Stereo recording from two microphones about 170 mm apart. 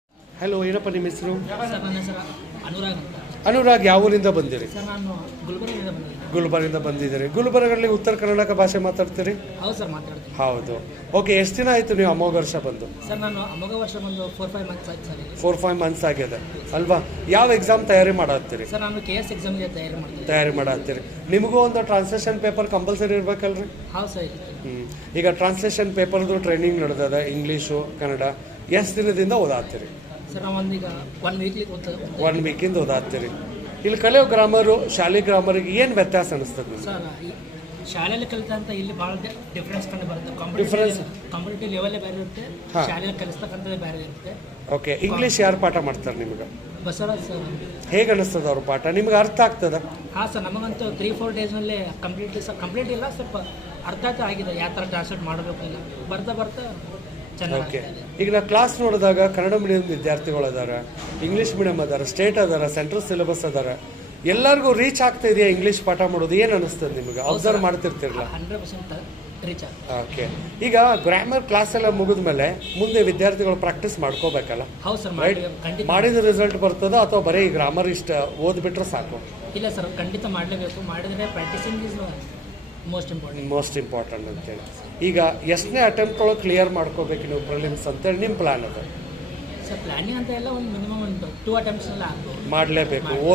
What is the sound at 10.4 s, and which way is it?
A man's voice, 50° right (ahead or behind).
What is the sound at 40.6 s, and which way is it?
A man's voice, 50° right (ahead or behind).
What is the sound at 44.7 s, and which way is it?
A man's voice, 55° right (ahead or behind).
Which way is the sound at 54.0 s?
20° right (ahead or behind).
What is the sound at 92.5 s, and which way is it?
Speech, 55° right (ahead or behind).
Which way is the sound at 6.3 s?
55° right (ahead or behind).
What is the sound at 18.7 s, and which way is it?
A woman's voice, 20° right (ahead or behind).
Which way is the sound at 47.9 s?
50° right (ahead or behind).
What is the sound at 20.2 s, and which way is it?
A man's voice, 55° right (ahead or behind).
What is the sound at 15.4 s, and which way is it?
A man's voice, 55° right (ahead or behind).